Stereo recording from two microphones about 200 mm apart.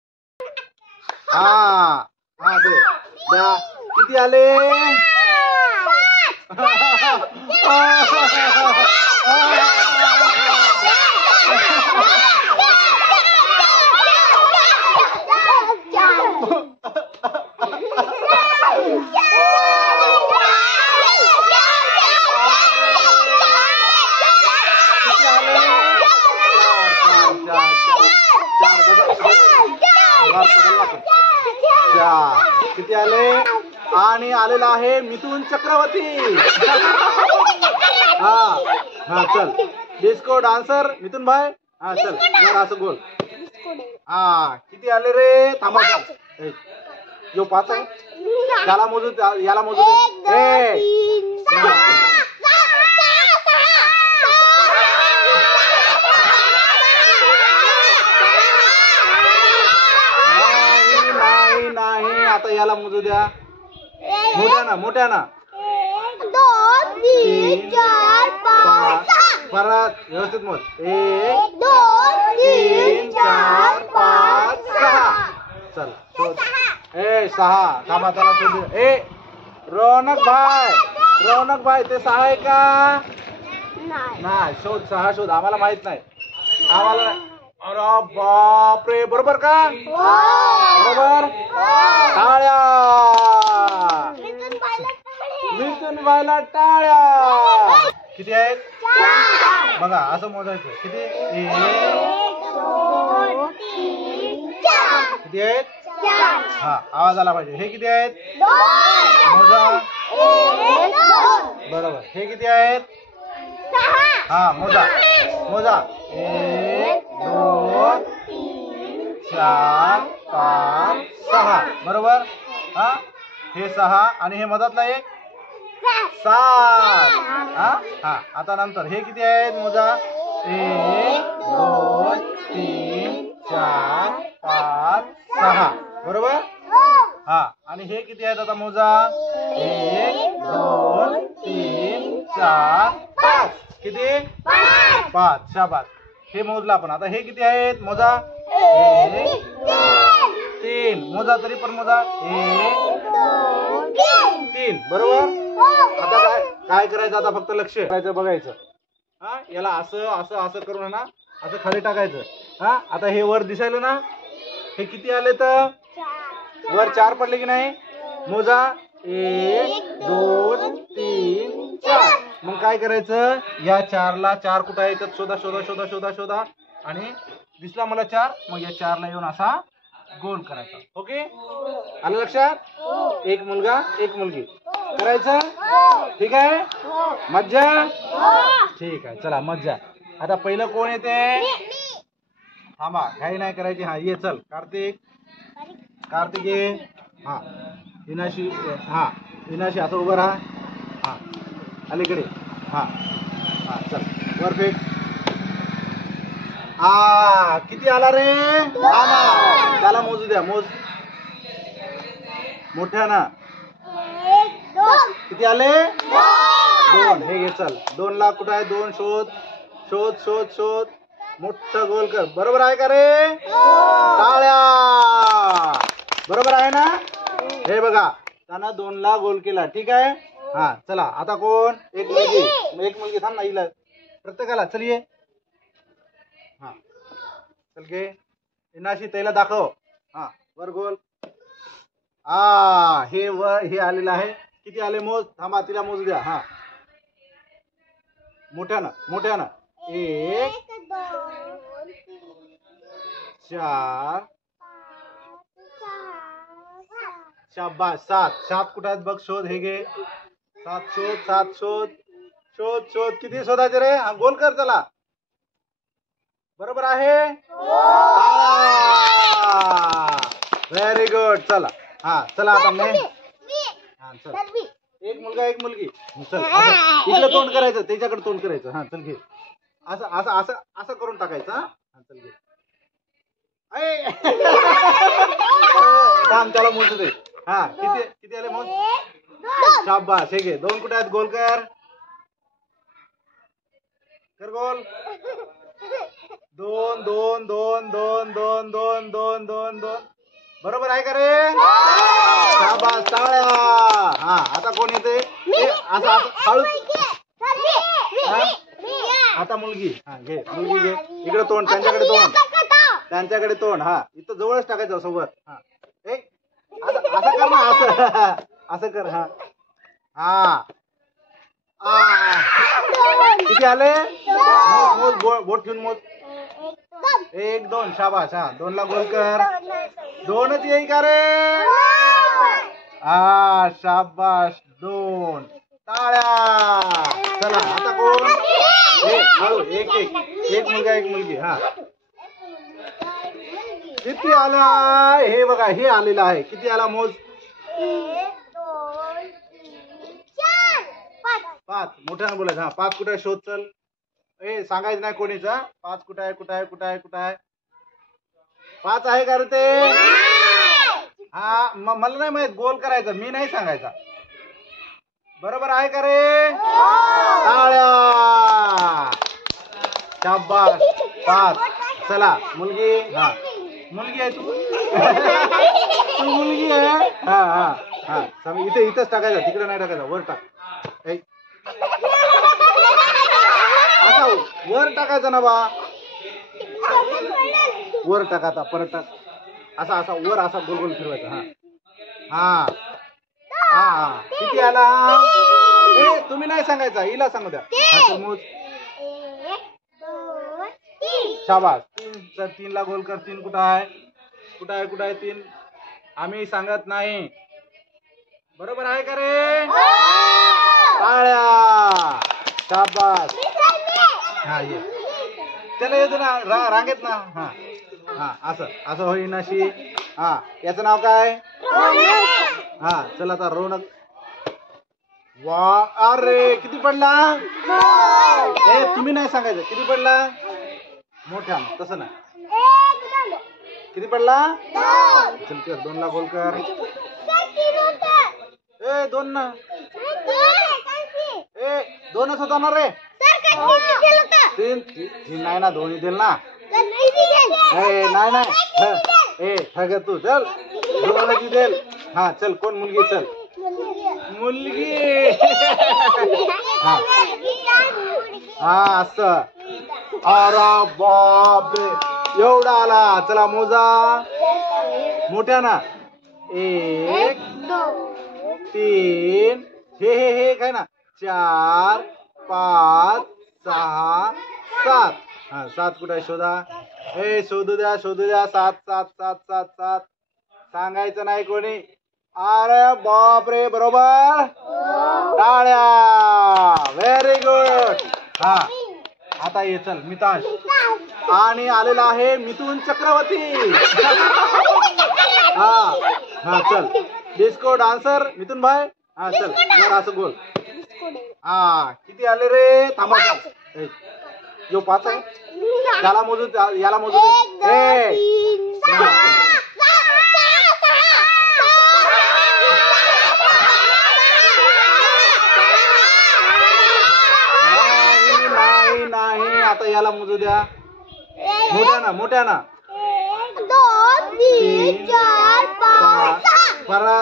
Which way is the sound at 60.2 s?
15° left (ahead or behind).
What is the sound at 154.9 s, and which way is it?
A man's voice, 20° right (ahead or behind).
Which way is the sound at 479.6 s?
20° right (ahead or behind).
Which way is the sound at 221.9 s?
15° right (ahead or behind).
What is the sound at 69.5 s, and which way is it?
A man's voice, 15° right (ahead or behind).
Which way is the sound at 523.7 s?
15° left (ahead or behind).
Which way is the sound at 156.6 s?
20° right (ahead or behind).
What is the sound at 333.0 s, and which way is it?
A man's voice, 10° right (ahead or behind).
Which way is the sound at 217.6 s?
15° right (ahead or behind).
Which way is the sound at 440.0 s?
20° left (ahead or behind).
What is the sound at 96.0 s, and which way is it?
Speech, 20° right (ahead or behind).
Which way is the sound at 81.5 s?
15° right (ahead or behind).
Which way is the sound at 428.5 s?
30° left (ahead or behind).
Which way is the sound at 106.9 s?
10° right (ahead or behind).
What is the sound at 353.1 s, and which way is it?
A man's voice, 15° right (ahead or behind).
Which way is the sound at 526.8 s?
15° right (ahead or behind).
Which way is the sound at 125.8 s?
5° left (ahead or behind).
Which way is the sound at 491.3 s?
20° right (ahead or behind).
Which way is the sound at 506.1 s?
15° right (ahead or behind).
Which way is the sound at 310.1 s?
15° right (ahead or behind).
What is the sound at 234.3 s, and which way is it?
Speech, 5° right (ahead or behind).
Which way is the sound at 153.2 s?
25° left (ahead or behind).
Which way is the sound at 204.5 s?
65° left (ahead or behind).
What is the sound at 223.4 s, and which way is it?
Child singing, 25° left (ahead or behind).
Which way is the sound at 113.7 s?
5° left (ahead or behind).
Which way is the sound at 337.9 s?
Centre (ahead or behind).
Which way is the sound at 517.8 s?
30° left (ahead or behind).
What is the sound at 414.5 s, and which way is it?
A man's voice, 15° right (ahead or behind).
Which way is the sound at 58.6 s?
30° left (ahead or behind).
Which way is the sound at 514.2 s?
35° left (ahead or behind).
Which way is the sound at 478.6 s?
15° right (ahead or behind).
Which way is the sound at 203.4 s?
35° left (ahead or behind).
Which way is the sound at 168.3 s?
15° right (ahead or behind).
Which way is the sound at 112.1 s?
15° right (ahead or behind).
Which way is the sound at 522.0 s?
15° right (ahead or behind).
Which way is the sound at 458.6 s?
15° right (ahead or behind).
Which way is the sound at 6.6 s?
5° left (ahead or behind).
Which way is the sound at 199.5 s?
10° right (ahead or behind).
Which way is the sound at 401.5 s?
15° right (ahead or behind).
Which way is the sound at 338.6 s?
15° left (ahead or behind).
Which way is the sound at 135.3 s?
15° right (ahead or behind).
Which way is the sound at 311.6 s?
25° left (ahead or behind).